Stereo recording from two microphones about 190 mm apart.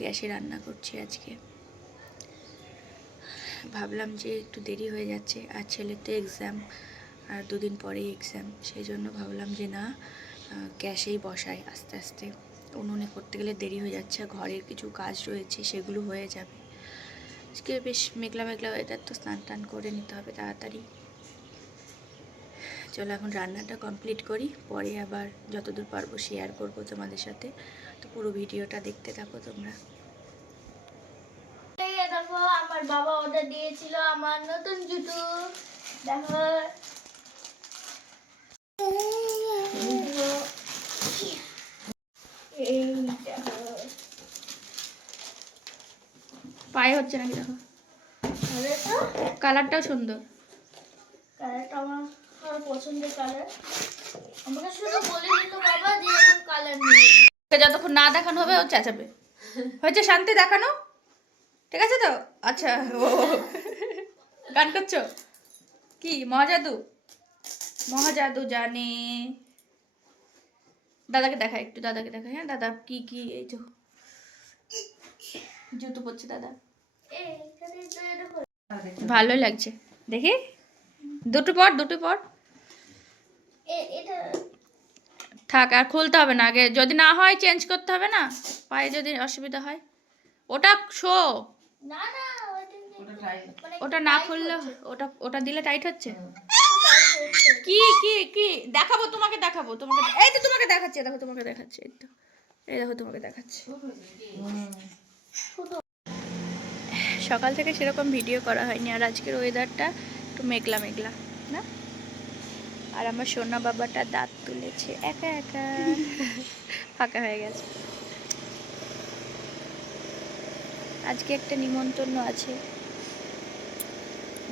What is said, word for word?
গ্যাসে রান্না করছি আজকে। ভাবলাম যে একটু দেরি হয়ে যাচ্ছে, আর ছেলের তো এক্সাম, আর দুদিন পরেই এক্সাম, সেই জন্য ভাবলাম যে না গ্যাসেই বসাই আস্তে আস্তে। উনুনে করতে গেলে দেরি হয়ে যাচ্ছে, ঘরের কিছু কাজ রয়েছে সেগুলো হয়ে যাবে। আজকে বেশ মেঘলা মেঘলা ওয়েদার, তো স্নান টান করে নিতে হবে তাড়াতাড়ি। চলো এখন রান্নাটা কমপ্লিট করি, পরে আবার যতদূর পারবো শেয়ার করব তোমাদের সাথে। তো পুরো ভিডিওটা দেখতে থাকো তোমরা। দেখো আমার বাবা অর্ডার দিয়েছিল আমার নতুন জুতো, দেখো পায়ে হচ্ছে নাকি, দেখো কালারটাও সুন্দর, কালারটা আমার আমার পছন্দের কালার। আমাকে শুধু বলে দিল বাবা যে এরকম কালার নেই, যতক্ষণ না দেখানো হবে ও চেঁচাবে। হয়েছে শান্তি, দেখানো ঠিক আছে তো? আচ্ছা ও গান করছো কি? মহাজাদু, মহাজাদু জানে। দাদাকে দেখায় একটু, দাদাকে দেখায়। হ্যাঁ দাদা কি কি এই তো জুতো পরছে দাদা, ভালো লাগছে দেখি। দুটো পর দুটো পর থাক, আর খুলতে হবে না। আগে যদি না হয় চেঞ্জ করতে হবে না, পায়ে যদি অসুবিধা হয়। ওটা শো না না, ওটা না খুললে ওটা ওটা দিলে টাইট হচ্ছে। কি কি কি দেখাবো তোমাকে, দেখাবো তোমাকে, এই তো তোমাকে দেখাচ্ছি, দেখো তোমাকে দেখাচ্ছি, এই তো এই দেখো তোমাকে দেখাচ্ছি। সকাল থেকে সেরকম ভিডিও করা হয়নি, আর আজকের ওয়েদারটা একটু মেঘলা মেঘলা না। আর আমার সোনা বাবাটা দাঁত তুলেছে একা একা, ফাঁকা হয়ে গেছে। আজকে একটা নিমন্ত্রণ আছে,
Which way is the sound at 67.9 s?
Centre (ahead or behind).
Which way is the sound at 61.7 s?
Centre (ahead or behind).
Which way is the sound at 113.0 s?
Centre (ahead or behind).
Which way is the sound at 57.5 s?
5° right (ahead or behind).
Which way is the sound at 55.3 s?
25° left (ahead or behind).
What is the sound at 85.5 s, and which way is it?
A woman's voice, centre (ahead or behind).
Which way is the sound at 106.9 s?
Centre (ahead or behind).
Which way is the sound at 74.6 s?
25° left (ahead or behind).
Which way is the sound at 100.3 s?
60° left (ahead or behind).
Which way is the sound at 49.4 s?
5° right (ahead or behind).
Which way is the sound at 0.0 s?
Centre (ahead or behind).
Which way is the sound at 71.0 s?
Centre (ahead or behind).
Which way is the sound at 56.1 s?
5° left (ahead or behind).